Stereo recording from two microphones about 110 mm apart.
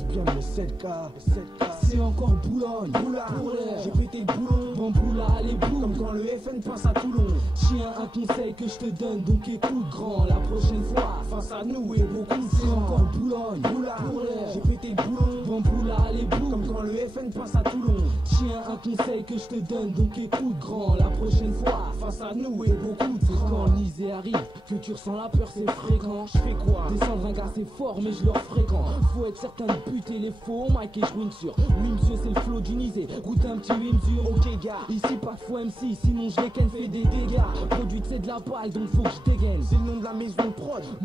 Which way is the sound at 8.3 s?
50° right (ahead or behind).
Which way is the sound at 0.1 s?
50° right (ahead or behind).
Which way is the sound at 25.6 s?
45° right (ahead or behind).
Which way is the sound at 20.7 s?
50° right (ahead or behind).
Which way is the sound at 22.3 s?
50° right (ahead or behind).